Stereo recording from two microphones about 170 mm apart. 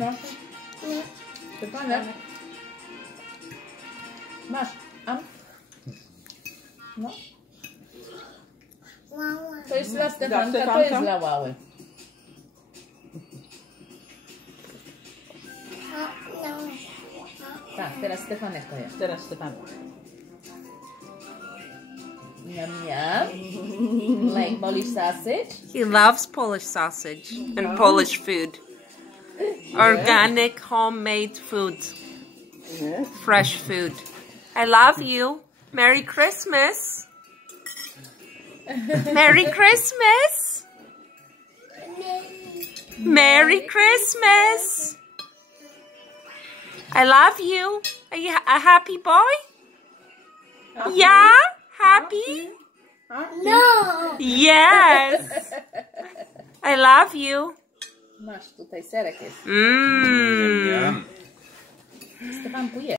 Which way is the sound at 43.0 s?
5° right (ahead or behind).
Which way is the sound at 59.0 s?
10° right (ahead or behind).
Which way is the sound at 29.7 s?
Centre (ahead or behind).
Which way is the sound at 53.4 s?
15° right (ahead or behind).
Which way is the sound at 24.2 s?
15° right (ahead or behind).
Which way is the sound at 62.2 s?
10° right (ahead or behind).